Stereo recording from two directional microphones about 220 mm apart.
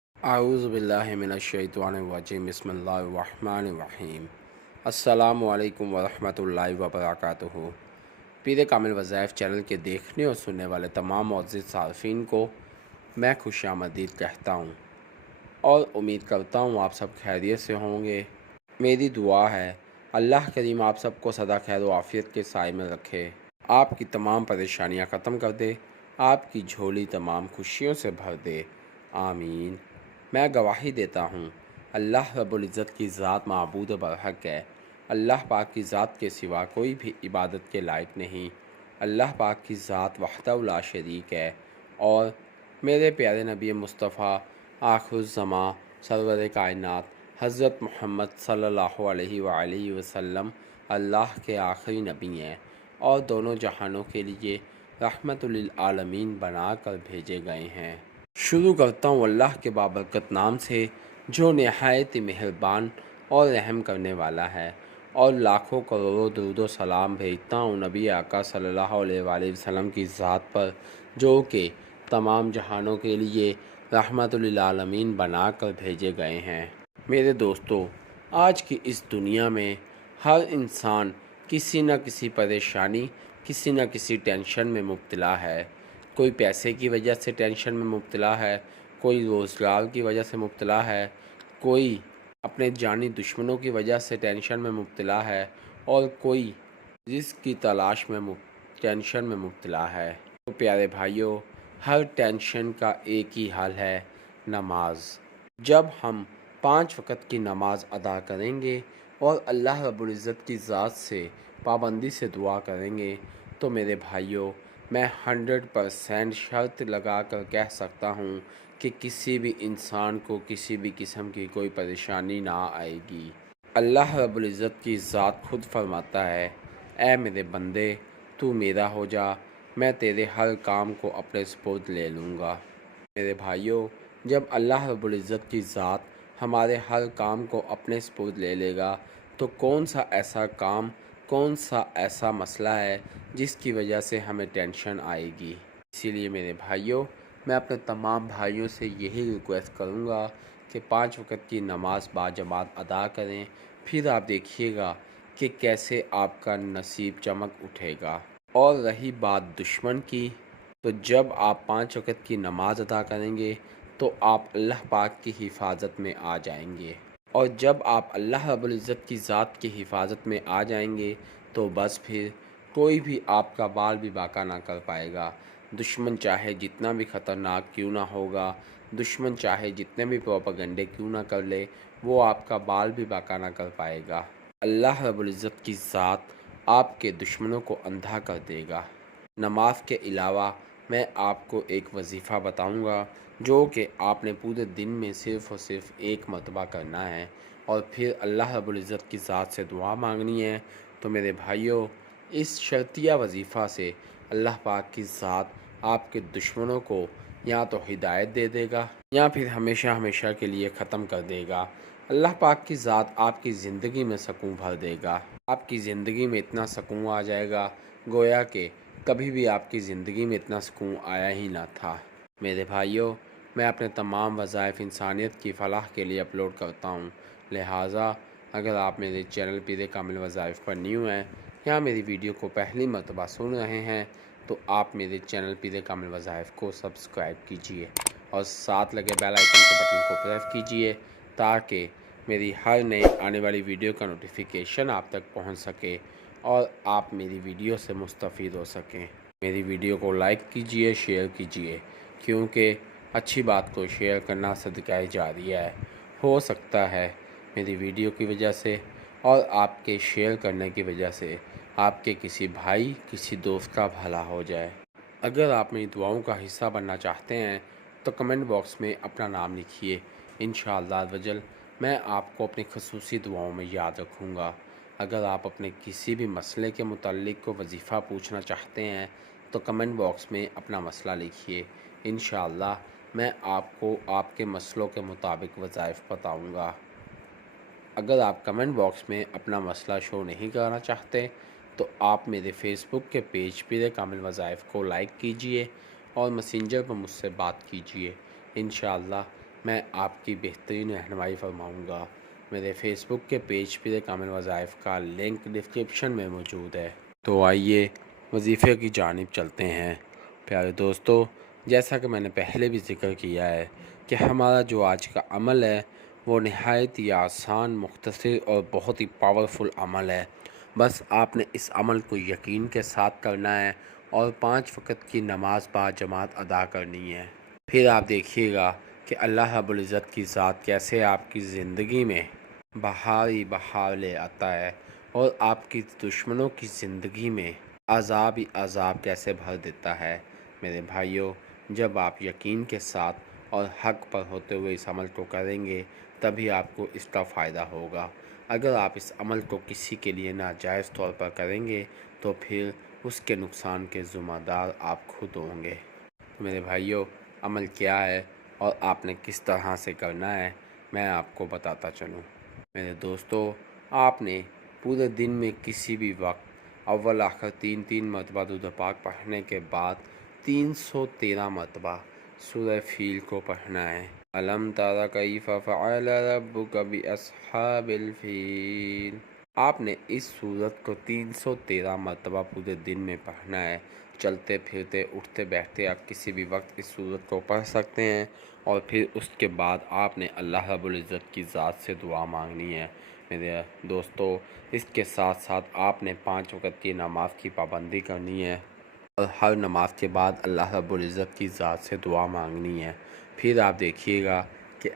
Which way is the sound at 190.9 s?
25° right (ahead or behind).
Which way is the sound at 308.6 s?
50° right (ahead or behind).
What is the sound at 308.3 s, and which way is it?
Speech, 30° right (ahead or behind).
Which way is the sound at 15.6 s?
35° right (ahead or behind).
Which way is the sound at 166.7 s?
25° right (ahead or behind).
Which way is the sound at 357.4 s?
20° right (ahead or behind).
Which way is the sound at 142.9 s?
20° right (ahead or behind).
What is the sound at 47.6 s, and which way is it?
A man's voice, 30° right (ahead or behind).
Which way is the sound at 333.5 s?
30° right (ahead or behind).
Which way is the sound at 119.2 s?
20° right (ahead or behind).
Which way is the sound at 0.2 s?
40° right (ahead or behind).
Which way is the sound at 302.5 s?
25° right (ahead or behind).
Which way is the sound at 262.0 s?
20° right (ahead or behind).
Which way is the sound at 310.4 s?
45° right (ahead or behind).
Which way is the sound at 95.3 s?
25° right (ahead or behind).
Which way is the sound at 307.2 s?
40° right (ahead or behind).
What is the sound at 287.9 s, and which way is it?
Speech, 20° right (ahead or behind).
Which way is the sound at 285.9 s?
20° right (ahead or behind).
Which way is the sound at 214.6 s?
25° right (ahead or behind).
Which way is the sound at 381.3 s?
20° right (ahead or behind).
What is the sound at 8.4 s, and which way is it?
Speech, 40° right (ahead or behind).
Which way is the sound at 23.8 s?
30° right (ahead or behind).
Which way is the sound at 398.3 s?
40° right (ahead or behind).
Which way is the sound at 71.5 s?
25° right (ahead or behind).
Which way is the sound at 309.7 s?
50° right (ahead or behind).